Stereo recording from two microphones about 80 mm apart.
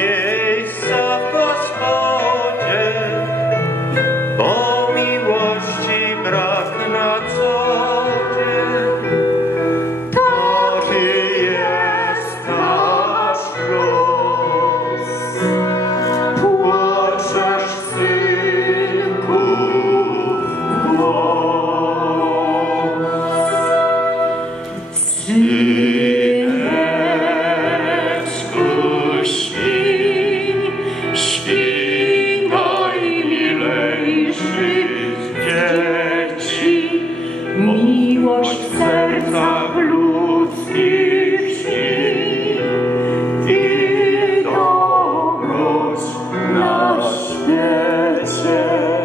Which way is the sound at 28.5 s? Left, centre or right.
Centre.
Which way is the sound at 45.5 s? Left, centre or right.
Centre.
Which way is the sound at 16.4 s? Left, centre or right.
Left.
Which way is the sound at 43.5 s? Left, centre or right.
Left.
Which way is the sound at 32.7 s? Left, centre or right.
Centre.